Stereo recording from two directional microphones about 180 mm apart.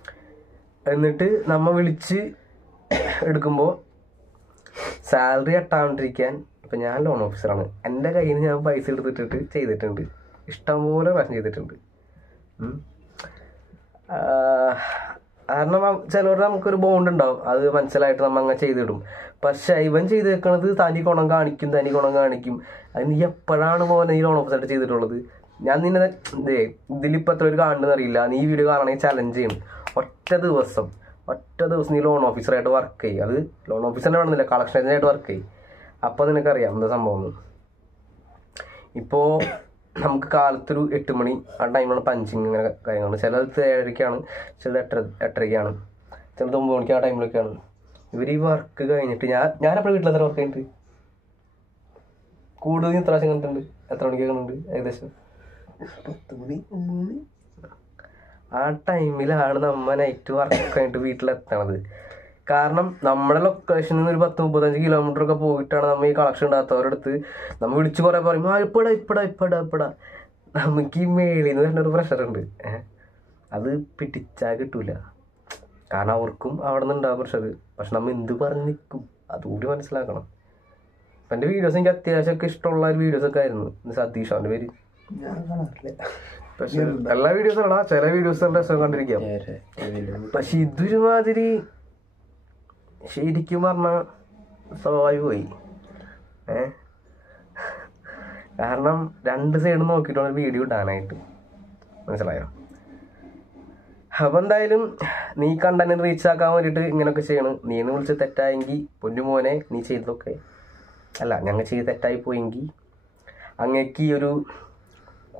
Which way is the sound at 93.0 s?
15° right (ahead or behind).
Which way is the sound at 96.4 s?
15° right (ahead or behind).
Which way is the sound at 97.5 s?
15° right (ahead or behind).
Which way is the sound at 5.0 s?
15° right (ahead or behind).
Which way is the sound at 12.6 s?
20° right (ahead or behind).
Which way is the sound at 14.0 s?
15° right (ahead or behind).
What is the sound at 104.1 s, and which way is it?
Speech, 15° right (ahead or behind).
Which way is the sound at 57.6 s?
15° right (ahead or behind).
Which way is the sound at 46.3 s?
10° right (ahead or behind).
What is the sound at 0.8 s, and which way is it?
Speech, 15° right (ahead or behind).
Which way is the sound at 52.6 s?
15° right (ahead or behind).